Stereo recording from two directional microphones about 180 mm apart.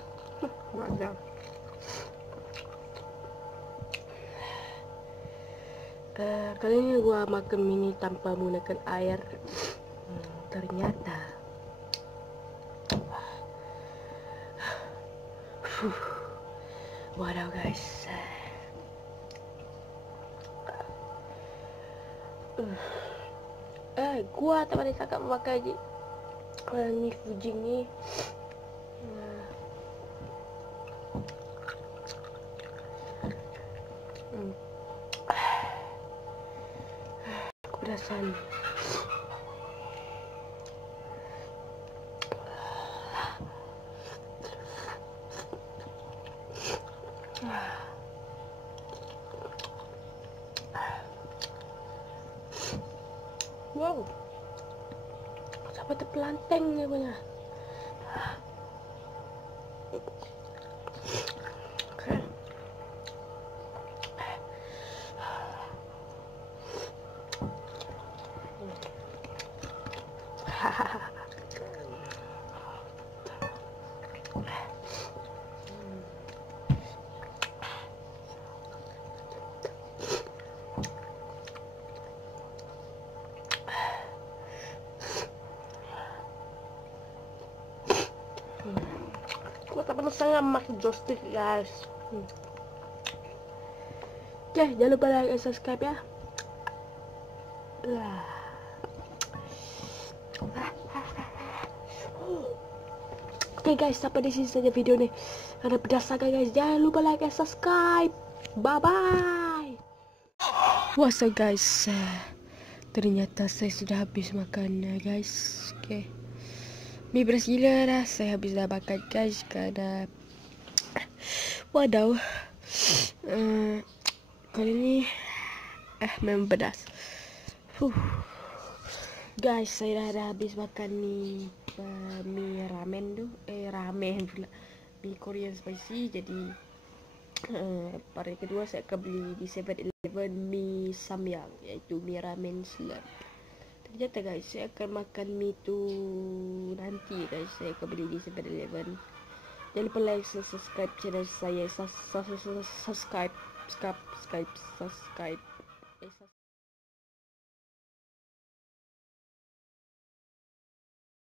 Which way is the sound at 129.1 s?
10° left (ahead or behind).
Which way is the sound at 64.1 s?
Centre (ahead or behind).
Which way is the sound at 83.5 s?
Centre (ahead or behind).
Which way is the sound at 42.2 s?
5° left (ahead or behind).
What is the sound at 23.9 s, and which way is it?
A woman's voice, centre (ahead or behind).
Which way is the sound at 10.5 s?
Centre (ahead or behind).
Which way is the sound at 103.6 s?
Centre (ahead or behind).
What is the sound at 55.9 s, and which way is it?
Speech, centre (ahead or behind).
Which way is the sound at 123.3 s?
5° left (ahead or behind).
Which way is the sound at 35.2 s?
5° left (ahead or behind).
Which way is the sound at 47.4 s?
Centre (ahead or behind).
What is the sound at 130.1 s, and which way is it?
Speech, 10° left (ahead or behind).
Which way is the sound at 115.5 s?
5° left (ahead or behind).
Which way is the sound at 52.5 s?
5° left (ahead or behind).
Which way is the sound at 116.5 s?
Centre (ahead or behind).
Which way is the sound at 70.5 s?
Centre (ahead or behind).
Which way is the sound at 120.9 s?
Centre (ahead or behind).